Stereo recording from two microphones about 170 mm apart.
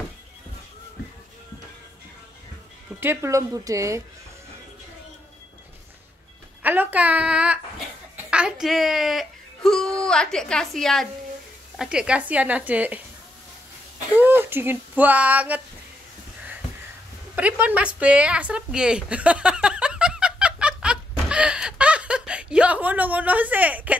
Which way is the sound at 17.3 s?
10° right (ahead or behind).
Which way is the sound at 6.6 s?
10° right (ahead or behind).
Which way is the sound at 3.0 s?
15° right (ahead or behind).